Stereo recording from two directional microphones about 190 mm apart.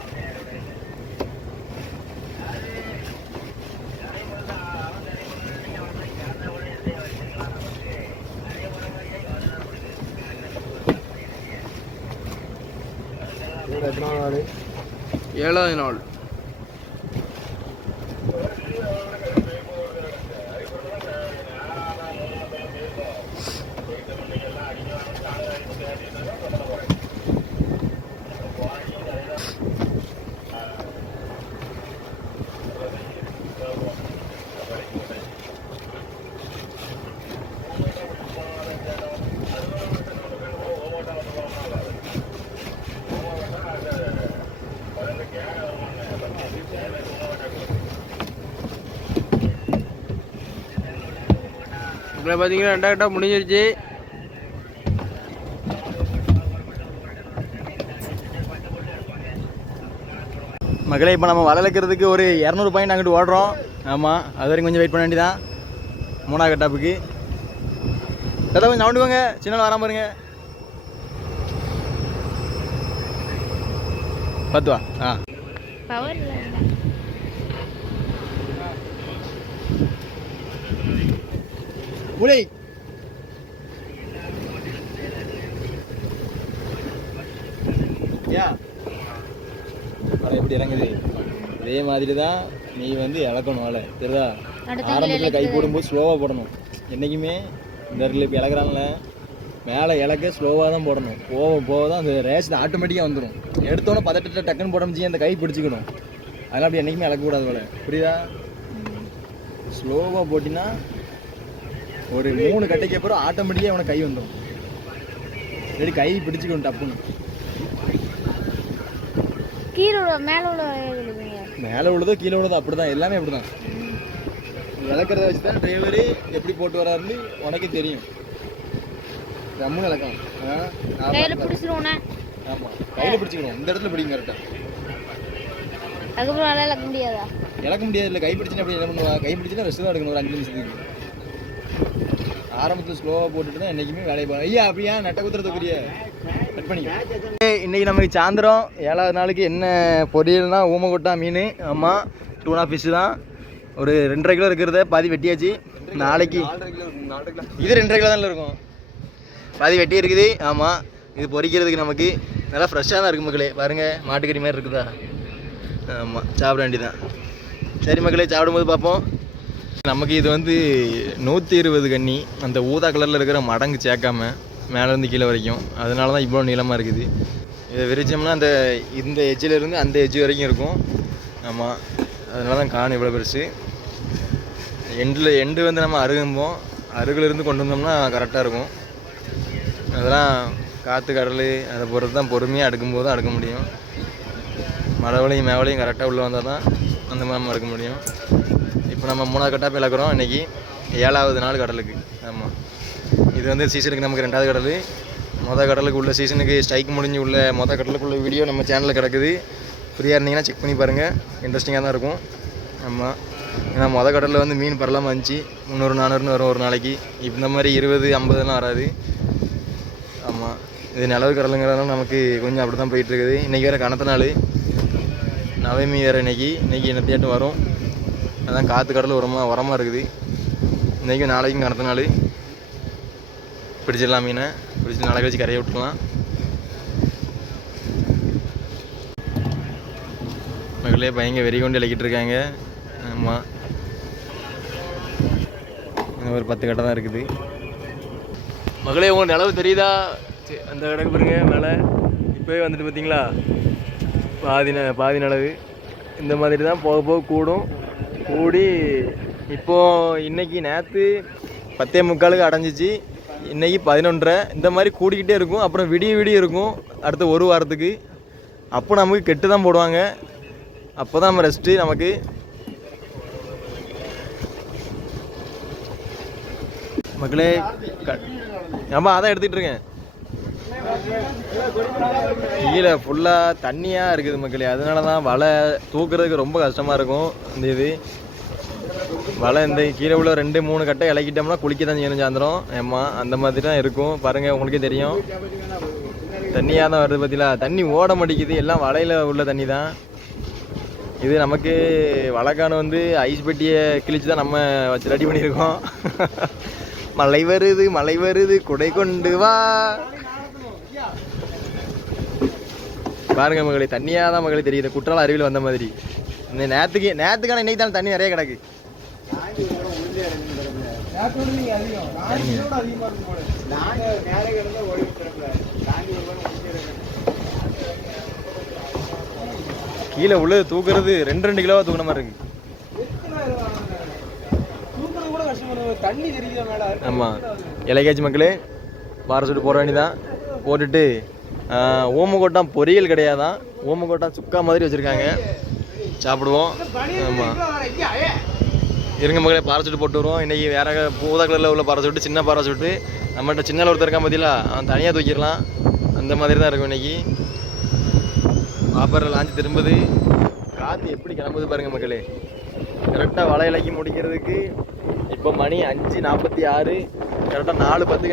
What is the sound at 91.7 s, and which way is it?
Speech, 35° right (ahead or behind).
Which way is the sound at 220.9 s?
15° right (ahead or behind).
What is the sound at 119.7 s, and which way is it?
Speech, 10° right (ahead or behind).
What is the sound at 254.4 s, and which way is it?
Speech, 10° right (ahead or behind).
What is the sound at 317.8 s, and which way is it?
Speech, 25° right (ahead or behind).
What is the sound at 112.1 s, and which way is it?
Speech, 50° right (ahead or behind).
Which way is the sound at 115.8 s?
50° right (ahead or behind).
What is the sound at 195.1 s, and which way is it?
Speech, 10° right (ahead or behind).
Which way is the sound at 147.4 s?
Centre (ahead or behind).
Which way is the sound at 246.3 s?
Centre (ahead or behind).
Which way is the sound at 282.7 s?
5° right (ahead or behind).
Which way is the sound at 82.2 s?
55° right (ahead or behind).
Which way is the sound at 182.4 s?
10° right (ahead or behind).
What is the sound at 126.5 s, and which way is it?
Speech, 50° right (ahead or behind).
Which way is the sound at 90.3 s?
35° right (ahead or behind).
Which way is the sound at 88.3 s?
65° right (ahead or behind).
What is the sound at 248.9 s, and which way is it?
Speech, 5° right (ahead or behind).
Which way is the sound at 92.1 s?
35° right (ahead or behind).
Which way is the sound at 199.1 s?
15° right (ahead or behind).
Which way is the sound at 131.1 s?
5° right (ahead or behind).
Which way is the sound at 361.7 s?
5° right (ahead or behind).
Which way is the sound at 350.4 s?
10° right (ahead or behind).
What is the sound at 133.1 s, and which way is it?
Speech, 55° right (ahead or behind).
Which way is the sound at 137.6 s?
55° right (ahead or behind).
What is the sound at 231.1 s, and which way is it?
Speech, 15° right (ahead or behind).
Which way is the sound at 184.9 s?
10° right (ahead or behind).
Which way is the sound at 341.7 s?
5° right (ahead or behind).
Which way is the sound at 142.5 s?
55° right (ahead or behind).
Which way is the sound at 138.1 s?
55° right (ahead or behind).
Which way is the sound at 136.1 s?
10° right (ahead or behind).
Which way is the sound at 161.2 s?
5° left (ahead or behind).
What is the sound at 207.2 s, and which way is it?
Speech, 10° right (ahead or behind).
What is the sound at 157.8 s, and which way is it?
A man's voice, 10° right (ahead or behind).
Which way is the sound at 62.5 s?
35° right (ahead or behind).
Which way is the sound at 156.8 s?
15° left (ahead or behind).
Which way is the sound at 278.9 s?
5° right (ahead or behind).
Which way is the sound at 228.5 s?
20° right (ahead or behind).